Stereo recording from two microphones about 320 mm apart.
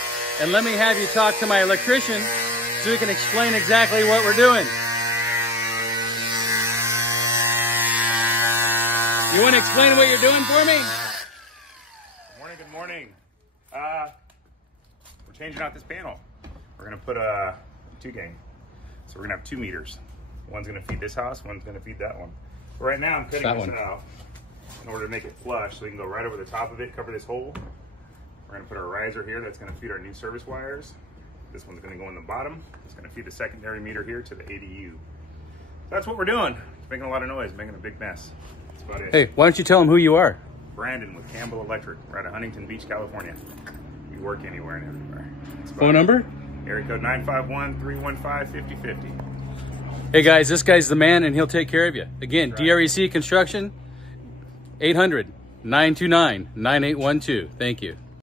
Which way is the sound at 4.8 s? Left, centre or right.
Centre.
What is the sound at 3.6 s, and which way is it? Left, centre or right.
Speech, centre.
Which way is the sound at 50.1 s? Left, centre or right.
Centre.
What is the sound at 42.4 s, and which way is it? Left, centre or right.
Speech, centre.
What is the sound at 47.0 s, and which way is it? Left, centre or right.
Speech, centre.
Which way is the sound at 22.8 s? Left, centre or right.
Centre.